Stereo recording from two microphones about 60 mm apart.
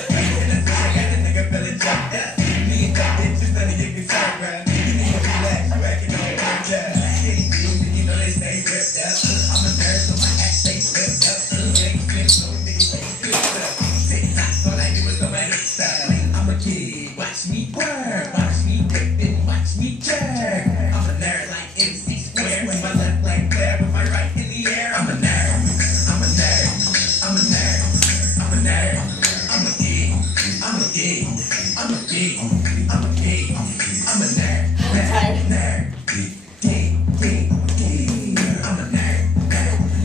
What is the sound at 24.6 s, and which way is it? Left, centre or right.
Music, left.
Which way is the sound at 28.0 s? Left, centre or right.
Centre.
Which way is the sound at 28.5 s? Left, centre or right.
Left.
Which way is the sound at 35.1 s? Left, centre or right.
Centre.